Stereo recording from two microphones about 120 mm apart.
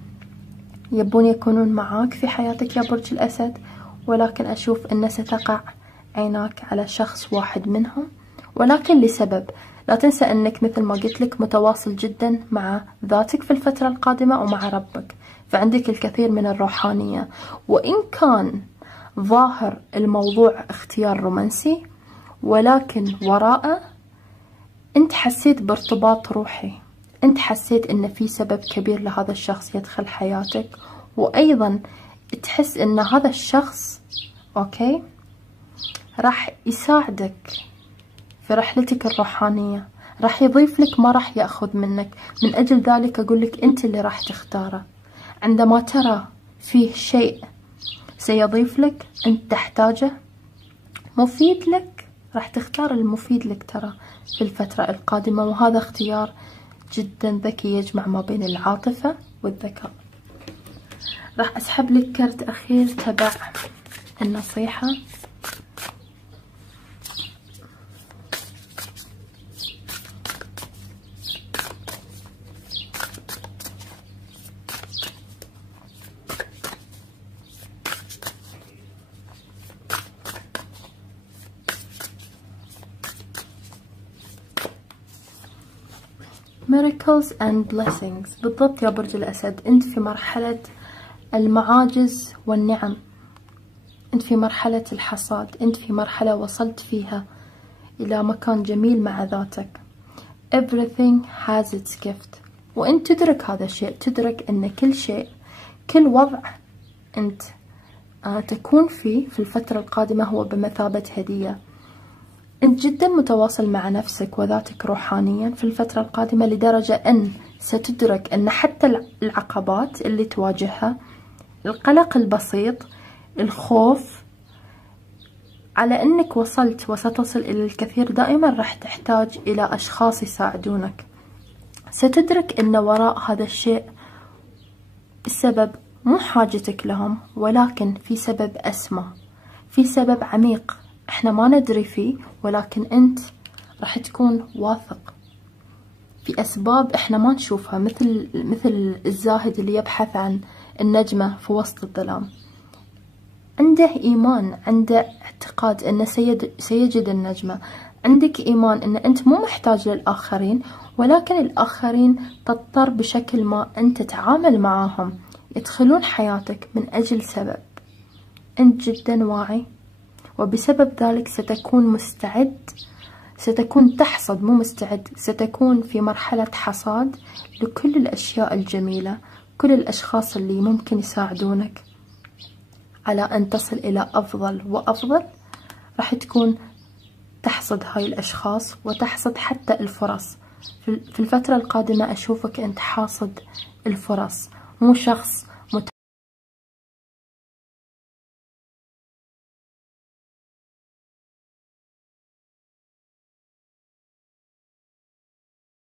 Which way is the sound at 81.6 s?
40° left (ahead or behind).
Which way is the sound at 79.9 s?
25° left (ahead or behind).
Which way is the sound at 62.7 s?
Centre (ahead or behind).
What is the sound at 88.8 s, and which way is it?
A woman's voice, 15° left (ahead or behind).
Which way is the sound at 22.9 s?
25° left (ahead or behind).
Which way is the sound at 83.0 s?
35° left (ahead or behind).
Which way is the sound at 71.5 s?
30° left (ahead or behind).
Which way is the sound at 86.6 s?
30° left (ahead or behind).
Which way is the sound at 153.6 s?
25° left (ahead or behind).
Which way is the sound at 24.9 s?
25° left (ahead or behind).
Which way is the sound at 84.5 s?
35° left (ahead or behind).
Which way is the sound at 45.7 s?
30° left (ahead or behind).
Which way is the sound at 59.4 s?
40° left (ahead or behind).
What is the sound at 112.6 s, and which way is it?
Speech, 35° left (ahead or behind).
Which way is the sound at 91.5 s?
35° left (ahead or behind).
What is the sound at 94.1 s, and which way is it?
Speech, 35° left (ahead or behind).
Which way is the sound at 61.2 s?
25° left (ahead or behind).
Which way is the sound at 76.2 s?
30° left (ahead or behind).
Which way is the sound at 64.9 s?
Centre (ahead or behind).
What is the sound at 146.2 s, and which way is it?
A woman's voice, 30° left (ahead or behind).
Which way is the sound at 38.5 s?
25° left (ahead or behind).